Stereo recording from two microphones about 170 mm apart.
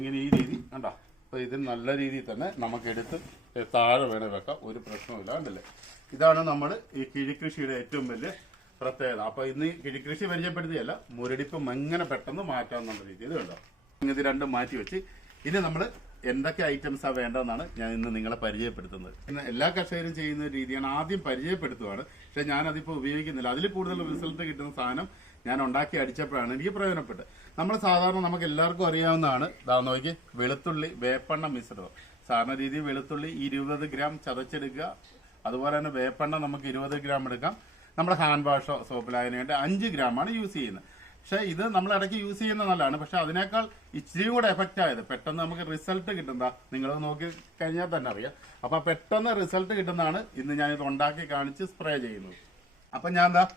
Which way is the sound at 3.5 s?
40° left (ahead or behind).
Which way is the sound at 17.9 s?
15° left (ahead or behind).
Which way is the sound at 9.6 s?
10° left (ahead or behind).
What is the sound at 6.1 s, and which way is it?
Speech, 30° left (ahead or behind).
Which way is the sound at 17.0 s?
15° left (ahead or behind).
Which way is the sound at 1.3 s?
5° left (ahead or behind).